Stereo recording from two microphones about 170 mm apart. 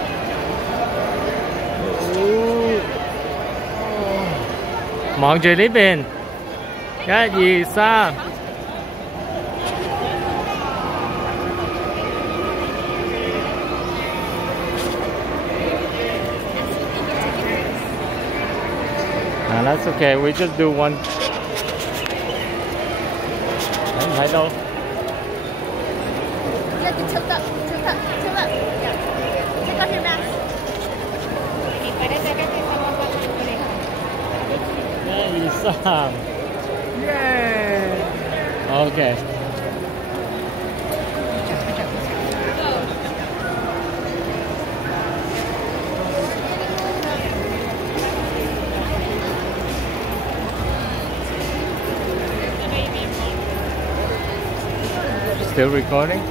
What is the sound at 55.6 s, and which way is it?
Speech, 10° left (ahead or behind).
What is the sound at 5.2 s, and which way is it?
Speech, centre (ahead or behind).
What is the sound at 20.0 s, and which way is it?
Speech, 5° right (ahead or behind).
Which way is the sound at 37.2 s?
10° right (ahead or behind).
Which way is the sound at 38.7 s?
35° right (ahead or behind).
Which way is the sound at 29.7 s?
15° left (ahead or behind).